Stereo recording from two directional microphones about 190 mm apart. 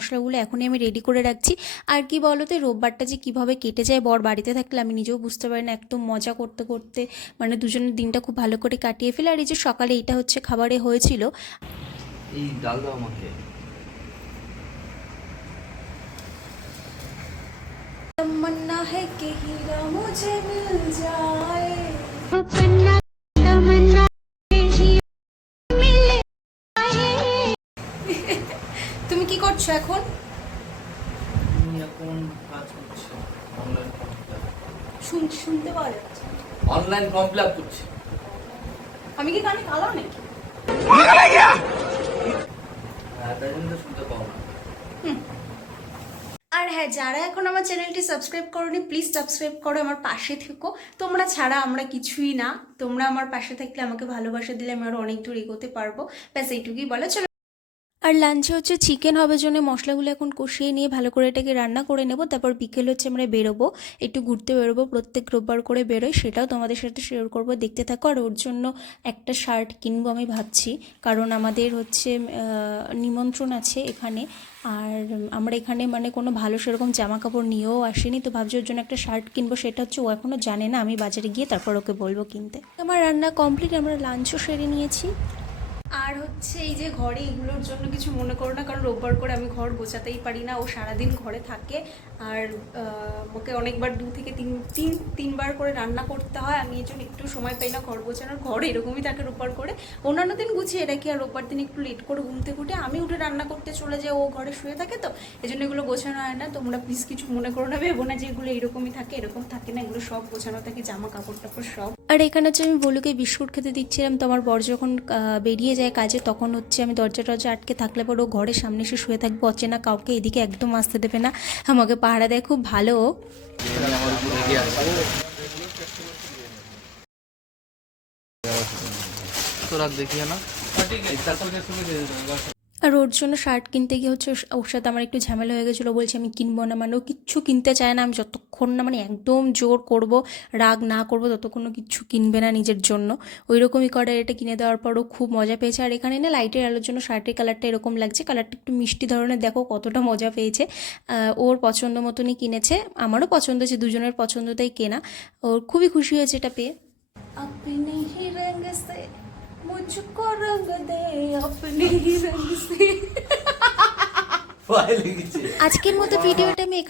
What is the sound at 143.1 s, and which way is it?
Speech, 55° left (ahead or behind).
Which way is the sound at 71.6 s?
40° left (ahead or behind).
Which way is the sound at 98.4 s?
5° left (ahead or behind).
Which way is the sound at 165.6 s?
50° left (ahead or behind).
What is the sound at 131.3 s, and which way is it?
Speech, 15° left (ahead or behind).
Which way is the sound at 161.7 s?
10° right (ahead or behind).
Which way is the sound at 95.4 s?
5° left (ahead or behind).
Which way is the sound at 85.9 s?
5° left (ahead or behind).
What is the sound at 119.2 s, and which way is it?
Speech, 45° left (ahead or behind).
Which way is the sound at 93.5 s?
5° left (ahead or behind).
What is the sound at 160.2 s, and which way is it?
Female singing, 15° right (ahead or behind).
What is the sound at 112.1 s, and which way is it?
A woman's voice, 50° left (ahead or behind).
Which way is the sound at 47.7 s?
Centre (ahead or behind).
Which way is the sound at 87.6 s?
Centre (ahead or behind).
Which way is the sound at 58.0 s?
55° left (ahead or behind).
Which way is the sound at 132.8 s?
50° left (ahead or behind).